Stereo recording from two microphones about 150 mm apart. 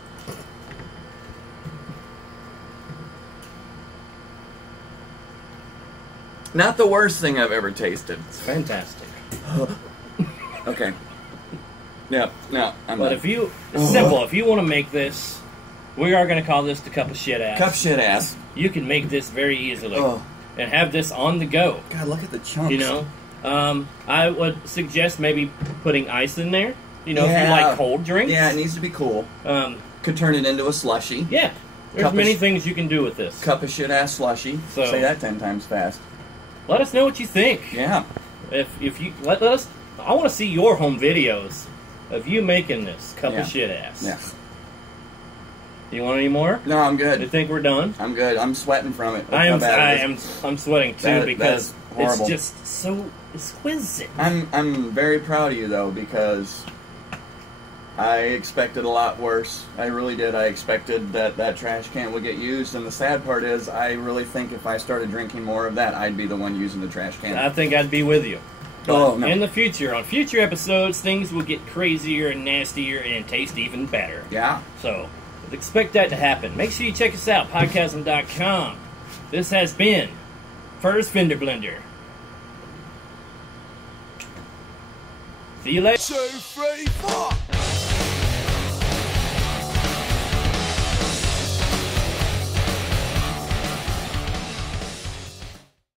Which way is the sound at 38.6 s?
15° left (ahead or behind).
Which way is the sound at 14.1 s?
5° left (ahead or behind).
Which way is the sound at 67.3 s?
15° left (ahead or behind).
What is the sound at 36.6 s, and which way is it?
Speech, 10° left (ahead or behind).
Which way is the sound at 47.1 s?
15° left (ahead or behind).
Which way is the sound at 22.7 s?
10° left (ahead or behind).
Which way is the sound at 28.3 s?
15° right (ahead or behind).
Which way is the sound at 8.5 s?
20° left (ahead or behind).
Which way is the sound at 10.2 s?
15° left (ahead or behind).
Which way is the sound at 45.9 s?
10° left (ahead or behind).